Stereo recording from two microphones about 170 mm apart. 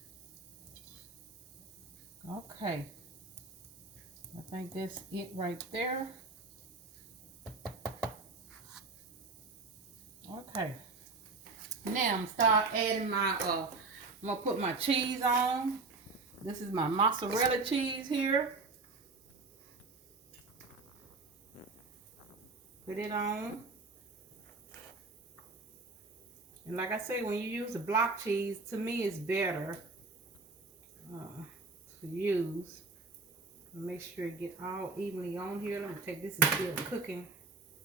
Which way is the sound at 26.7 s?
15° right (ahead or behind).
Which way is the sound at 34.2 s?
15° right (ahead or behind).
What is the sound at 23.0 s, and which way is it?
Speech, 20° right (ahead or behind).